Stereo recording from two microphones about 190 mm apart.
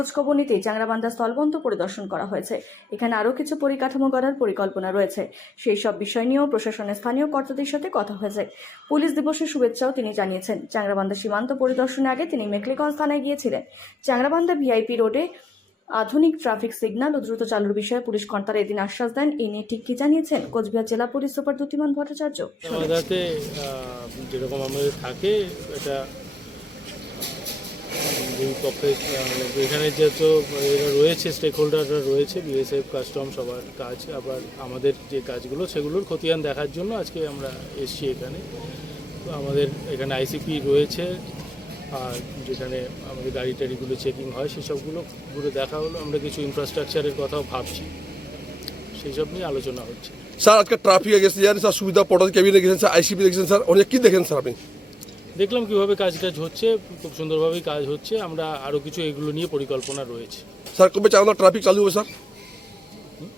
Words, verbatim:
খোঁজখবর নিতে চাংরাবান্ধা স্থলবন্দর পরিদর্শন করা হয়েছে। এখানে আরও কিছু পরিকাঠামো গড়ার পরিকল্পনা রয়েছে। সেই সব বিষয় নিয়েও প্রশাসনের স্থানীয় কর্তাদের সাথে কথা হয়েছে। পুলিশ দিবসের শুভেচ্ছাও তিনি জানিয়েছেন। চাংরাবান্ধা সীমান্ত পরিদর্শনের আগে তিনি মেখলিগঞ্জ থানায় গিয়েছিলেন। চাংরাবান্ধা ভিআইপি রোডে আধুনিক ট্রাফিক সিগন্যাল ও দ্রুত চালুর বিষয়ে পুলিশ কর্তারা এদিন আশ্বাস দেন। এই নিয়ে ঠিক কি জানিয়েছেন কোচবিহার জেলা পুলিশ সুপার দ্যুতিমান ভট্টাচার্য। যেরকম আমাদের থাকে এটা দুই পক্ষে এখানে যেহেতু এরা রয়েছে, স্টেক হোল্ডাররা রয়েছে, বিএসএফ, কাস্টম, সবার কাজ, আবার আমাদের যে কাজগুলো সেগুলোর খতিয়ান দেখার জন্য আজকে আমরা এসছি এখানে। তো আমাদের এখানে আইসিপি রয়েছে, আর যেখানে আমাদের গাড়ি টাড়িগুলো চেকিং হয় সেসবগুলো পুরো দেখা হলো। আমরা কিছু ইনফ্রাস্ট্রাকচারের কথাও ভাবছি, সেই সব নিয়ে আলোচনা হচ্ছে। স্যার আজকে ট্রাফিকে গেছে স্যার, সুবিধা পটল কেবিনে গেছেন স্যার, আইসিপি দেখেছেন স্যার, অনেক কী দেখেন স্যার আপনি? দেখলাম কীভাবে কাজ টাজ হচ্ছে, খুব সুন্দরভাবেই কাজ হচ্ছে। আমরা আরও কিছু এগুলো নিয়ে পরিকল্পনা রয়েছে। স্যার কবে চালানো ট্রাফিক চালু হবে স্যার?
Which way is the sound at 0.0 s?
10° left (ahead or behind).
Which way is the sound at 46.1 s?
5° left (ahead or behind).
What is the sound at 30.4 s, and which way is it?
Speech, 60° right (ahead or behind).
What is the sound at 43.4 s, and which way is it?
Speech, 5° left (ahead or behind).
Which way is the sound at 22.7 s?
Centre (ahead or behind).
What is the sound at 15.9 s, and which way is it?
Speech, 15° left (ahead or behind).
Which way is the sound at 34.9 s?
5° left (ahead or behind).